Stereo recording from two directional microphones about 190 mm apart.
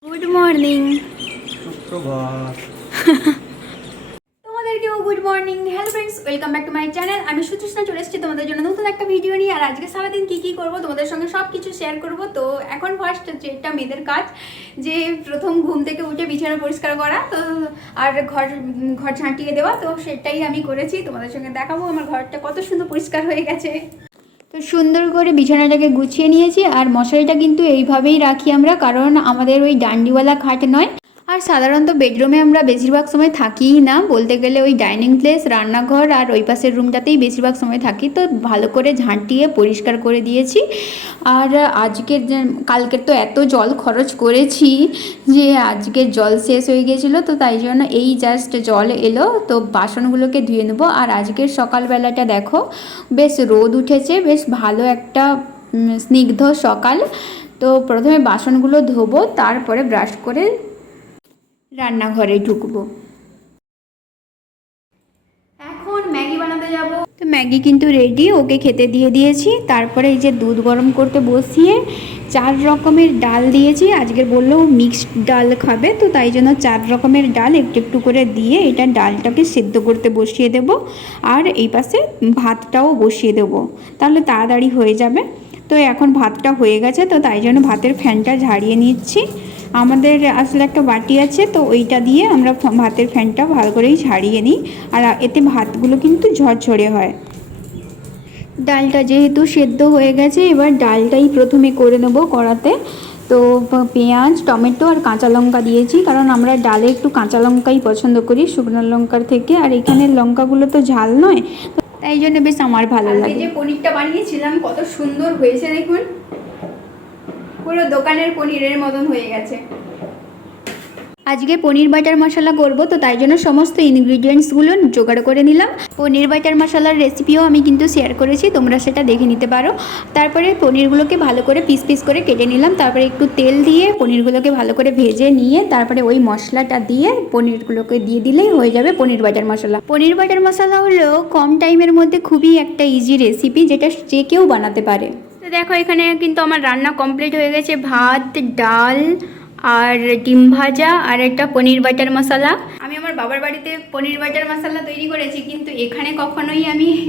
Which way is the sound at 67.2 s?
45° left (ahead or behind).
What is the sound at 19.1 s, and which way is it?
A woman's voice, 5° left (ahead or behind).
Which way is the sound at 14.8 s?
Centre (ahead or behind).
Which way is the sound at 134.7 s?
40° left (ahead or behind).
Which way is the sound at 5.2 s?
Centre (ahead or behind).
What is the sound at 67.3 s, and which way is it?
A woman's voice, 45° left (ahead or behind).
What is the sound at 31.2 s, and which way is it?
A woman's voice, 45° left (ahead or behind).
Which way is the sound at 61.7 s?
35° left (ahead or behind).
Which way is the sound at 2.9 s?
Centre (ahead or behind).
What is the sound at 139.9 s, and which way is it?
A woman's voice, 55° left (ahead or behind).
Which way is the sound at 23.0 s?
Centre (ahead or behind).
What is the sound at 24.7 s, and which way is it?
Speech, 40° left (ahead or behind).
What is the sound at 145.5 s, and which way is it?
A woman's voice, 5° right (ahead or behind).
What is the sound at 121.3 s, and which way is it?
A woman's voice, 45° left (ahead or behind).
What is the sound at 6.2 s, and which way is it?
A woman's voice, centre (ahead or behind).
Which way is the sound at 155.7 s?
Centre (ahead or behind).